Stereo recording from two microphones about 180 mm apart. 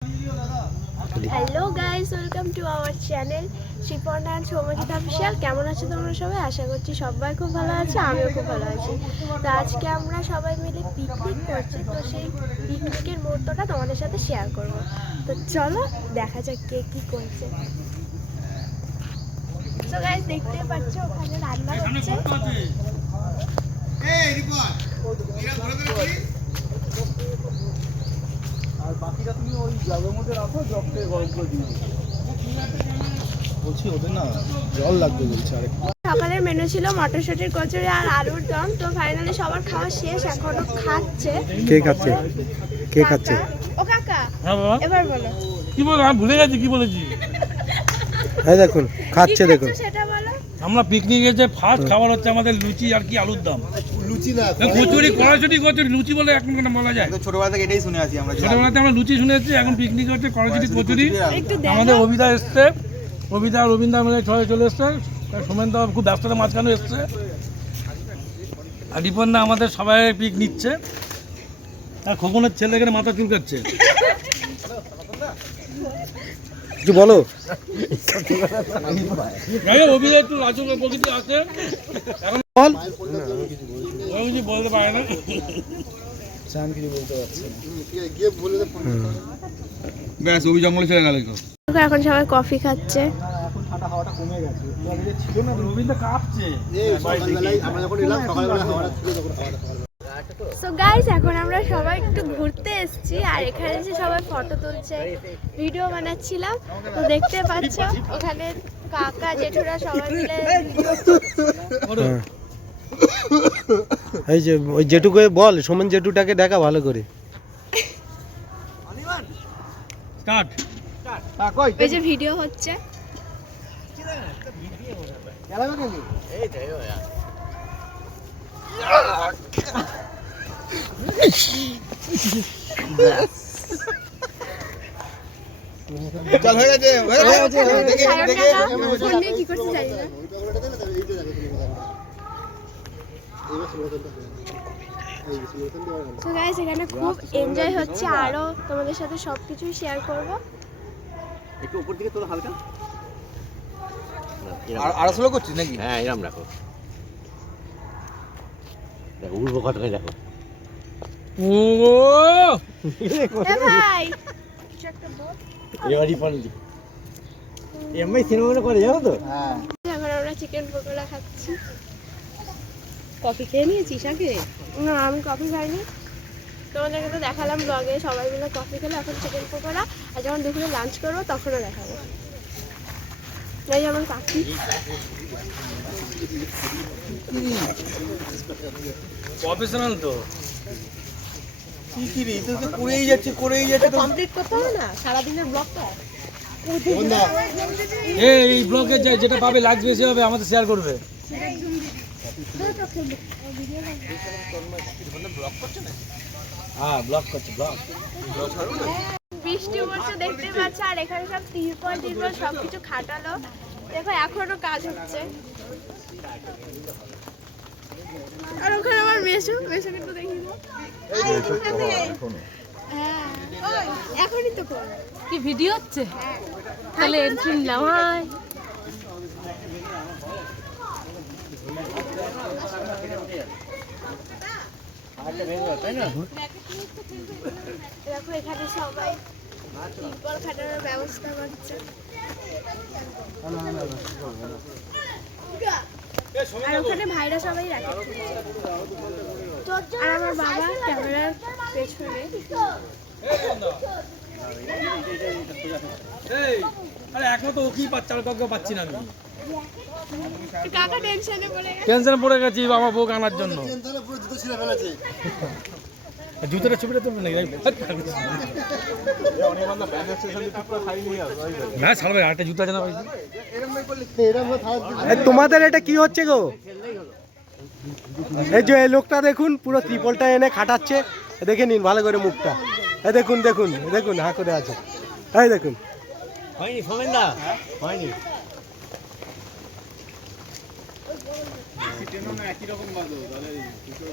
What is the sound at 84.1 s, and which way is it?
Speech, 45° right (ahead or behind).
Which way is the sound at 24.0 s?
75° right (ahead or behind).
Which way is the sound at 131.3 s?
30° right (ahead or behind).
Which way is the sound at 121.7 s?
45° right (ahead or behind).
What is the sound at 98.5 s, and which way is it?
Speech, 15° left (ahead or behind).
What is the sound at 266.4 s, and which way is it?
Speech, 50° right (ahead or behind).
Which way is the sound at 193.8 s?
45° left (ahead or behind).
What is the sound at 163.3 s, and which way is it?
Speech, 15° right (ahead or behind).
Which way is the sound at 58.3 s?
75° right (ahead or behind).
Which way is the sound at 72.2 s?
40° right (ahead or behind).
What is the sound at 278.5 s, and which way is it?
Speech, 5° right (ahead or behind).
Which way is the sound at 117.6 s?
50° right (ahead or behind).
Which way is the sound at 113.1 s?
40° left (ahead or behind).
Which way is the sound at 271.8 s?
70° right (ahead or behind).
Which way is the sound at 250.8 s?
80° left.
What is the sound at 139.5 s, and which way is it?
Speech, 80° left.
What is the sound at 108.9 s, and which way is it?
Speech, centre (ahead or behind).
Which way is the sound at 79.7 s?
45° right (ahead or behind).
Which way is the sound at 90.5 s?
70° right (ahead or behind).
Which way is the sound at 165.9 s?
40° left (ahead or behind).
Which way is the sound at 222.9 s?
40° left (ahead or behind).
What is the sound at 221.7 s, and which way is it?
Speech, 10° right (ahead or behind).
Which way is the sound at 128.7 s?
Centre (ahead or behind).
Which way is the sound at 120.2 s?
90° right.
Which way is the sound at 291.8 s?
35° right (ahead or behind).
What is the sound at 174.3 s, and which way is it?
Speech, 15° right (ahead or behind).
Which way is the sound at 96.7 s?
35° left (ahead or behind).